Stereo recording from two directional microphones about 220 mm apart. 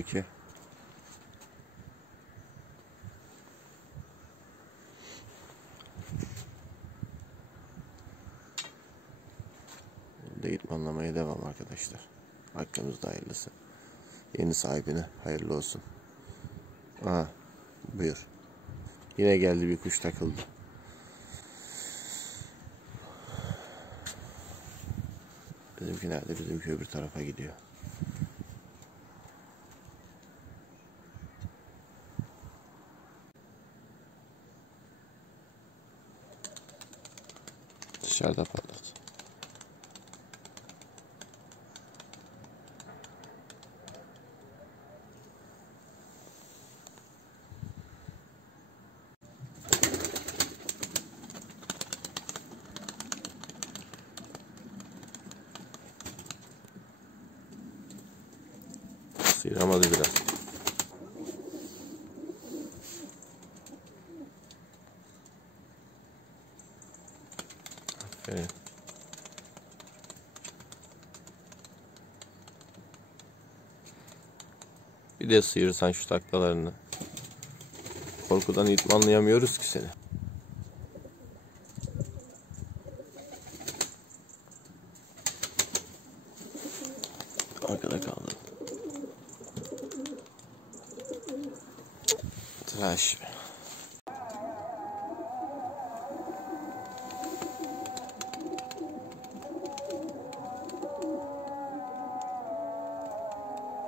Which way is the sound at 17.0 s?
10° right (ahead or behind).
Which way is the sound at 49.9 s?
45° right (ahead or behind).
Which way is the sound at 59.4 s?
10° left (ahead or behind).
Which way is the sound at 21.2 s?
15° right (ahead or behind).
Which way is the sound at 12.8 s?
10° right (ahead or behind).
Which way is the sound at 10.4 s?
10° right (ahead or behind).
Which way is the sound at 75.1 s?
5° left (ahead or behind).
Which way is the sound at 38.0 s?
35° left (ahead or behind).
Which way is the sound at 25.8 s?
10° right (ahead or behind).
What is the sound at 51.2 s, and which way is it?
Bird, 5° right (ahead or behind).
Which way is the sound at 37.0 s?
Centre (ahead or behind).